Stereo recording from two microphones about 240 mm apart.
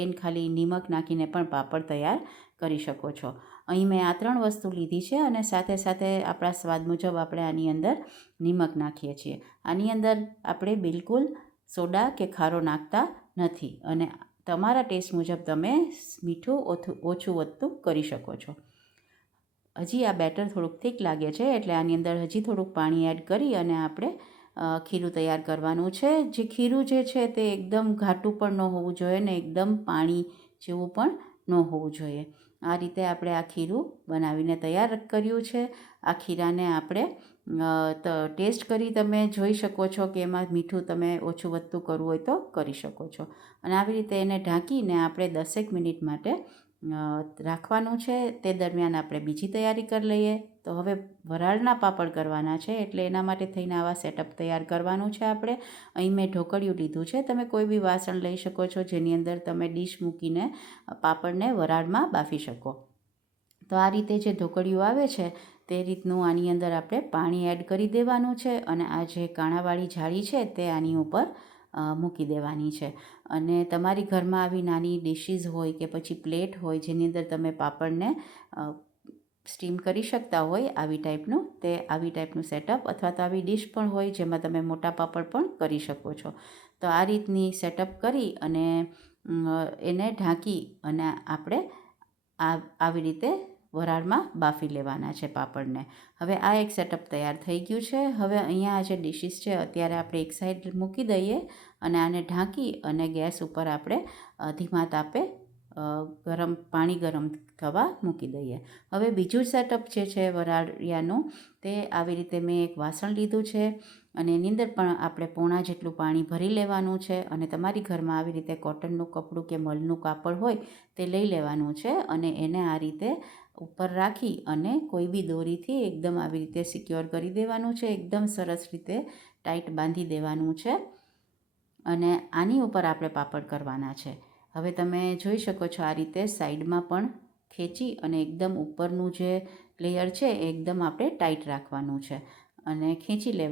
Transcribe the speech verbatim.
બેન ખાલી નિમક નાખીને પણ પાપડ તૈયાર કરી શકો છો. અહીં મેં આ ત્રણ વસ્તુ લીધી છે અને સાથે સાથે આપણા સ્વાદ મુજબ આપણે આની અંદર નિમક નાખીએ છીએ. આની અંદર આપણે બિલકુલ સોડા કે ખારો નાખતા નથી અને તમારા ટેસ્ટ મુજબ તમે મીઠું ઓછું ઓછું વધતું કરી શકો છો. હજી આ બેટર થોડુંક થીક લાગે છે એટલે આની અંદર હજી થોડુંક પાણી એડ કરી અને આપણે ખીરું તૈયાર કરવાનું છે. જે ખીરું જે છે તે એકદમ ઘાટું પણ ન હોવું જોઈએ ને એકદમ પાણી જેવું પણ ન હોવું જોઈએ. આ રીતે આપણે આ ખીરું બનાવીને તૈયાર કર્યું છે. આ ખીરાને આપણે ટેસ્ટ કરી તમે જોઈ શકો છો કે એમાં મીઠું તમે ઓછું વધતું કરવું હોય તો કરી શકો છો. અને આવી રીતે એને ઢાંકીને આપણે દસેક મિનિટ માટે રાખવાનું છે. તે દરમિયાન આપણે બીજી તૈયારી કરી લઈએ. તો હવે વરાળના પાપડ કરવાના છે એટલે એના માટે થઈને આવા સેટઅપ તૈયાર કરવાનું છે આપણે. અહીં મેં ઢોકળિયું લીધું છે. તમે કોઈ બી વાસણ લઈ શકો છો જેની અંદર તમે ડીશ મૂકીને પાપડને વરાળમાં બાફી શકો. તો આ રીતે જે ઢોકળિયું આવે છે તે રીતનું આની અંદર આપણે પાણી એડ કરી દેવાનું છે અને આ જે કાણાવાળી જાળી છે તે આની ઉપર મૂકી દેવાની છે. અને તમારી ઘરમાં આવી નાની ડિશિસ હોય કે પછી પ્લેટ હોય જેની અંદર તમે પાપડને સ્ટીમ કરી શકતા હોય આવી ટાઈપનું તે આવી ટાઈપનું સેટઅપ અથવા તો આવી ડીશ પણ હોય જેમાં તમે મોટા પાપડ પણ કરી શકો છો. તો આ રીતની સેટઅપ કરી અને એને ઢાંકી અને આપણે આ આવી રીતે વરાળમાં બાફી લેવાના છે પાપડને. હવે આ એક સેટઅપ તૈયાર થઈ ગયું છે. હવે અહીંયા આ જે ડીશીસ છે અત્યારે આપણે એક સાઈડ મૂકી દઈએ અને આને ઢાંકી અને ગેસ ઉપર આપણે ધીમા તાપે ગરમ પાણી ગરમ થવા મૂકી દઈએ. હવે બીજું સેટઅપ જે છે વરાળિયાનું તે આવી રીતે મેં એક વાસણ લીધું છે અને એની અંદર પણ આપણે પોણા જેટલું પાણી ભરી લેવાનું છે અને તમારી ઘરમાં આવી રીતે કોટનનું કપડું કે મલનું કાપડ હોય તે લઈ લેવાનું છે અને એને આ રીતે ઉપર રાખી અને કોઈ બી દોરીથી એકદમ આવી રીતે સિક્યોર કરી દેવાનું છે. એકદમ સરસ રીતે ટાઈટ બાંધી દેવાનું છે અને આની ઉપર આપણે પાપડ કરવાના છે. હવે તમે જોઈ શકો છો આ રીતે સાઈડમાં પણ ખેંચી અને એકદમ ઉપરનું જે લેયર છે એ એકદમ આપણે ટાઈટ રાખવાનું છે અને ખેંચી લેવાનું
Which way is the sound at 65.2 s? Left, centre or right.
Centre.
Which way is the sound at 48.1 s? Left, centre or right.
Centre.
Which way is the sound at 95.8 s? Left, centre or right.
Centre.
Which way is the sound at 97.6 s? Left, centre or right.
Centre.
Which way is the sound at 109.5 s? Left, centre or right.
Centre.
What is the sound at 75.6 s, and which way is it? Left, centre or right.
A woman's voice, centre.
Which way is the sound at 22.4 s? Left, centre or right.
Centre.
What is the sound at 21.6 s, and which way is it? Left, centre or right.
Speech, centre.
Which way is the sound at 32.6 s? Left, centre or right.
Centre.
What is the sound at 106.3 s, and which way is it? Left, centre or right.
A woman's voice, centre.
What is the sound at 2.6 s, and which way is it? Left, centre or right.
Speech, centre.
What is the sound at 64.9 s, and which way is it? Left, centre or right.
Speech, centre.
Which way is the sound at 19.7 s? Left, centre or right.
Right.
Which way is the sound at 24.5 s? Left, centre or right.
Centre.